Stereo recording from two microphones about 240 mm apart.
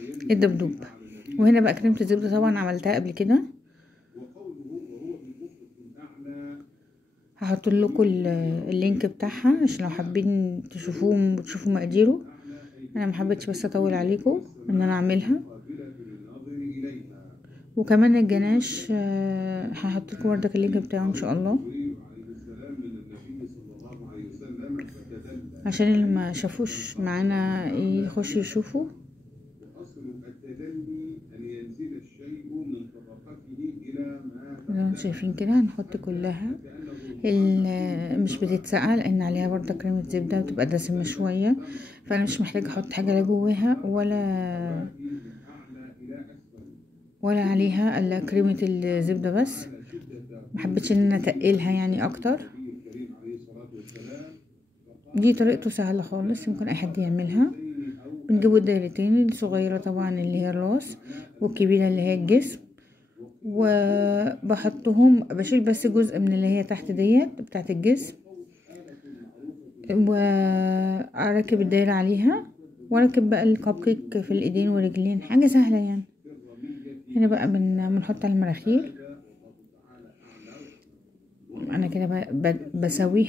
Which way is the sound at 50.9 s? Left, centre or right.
Centre.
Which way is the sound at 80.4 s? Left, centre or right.
Right.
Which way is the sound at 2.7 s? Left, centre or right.
Right.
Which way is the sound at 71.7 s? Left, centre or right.
Right.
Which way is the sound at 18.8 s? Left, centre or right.
Right.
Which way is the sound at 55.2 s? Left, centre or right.
Centre.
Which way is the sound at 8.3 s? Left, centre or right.
Right.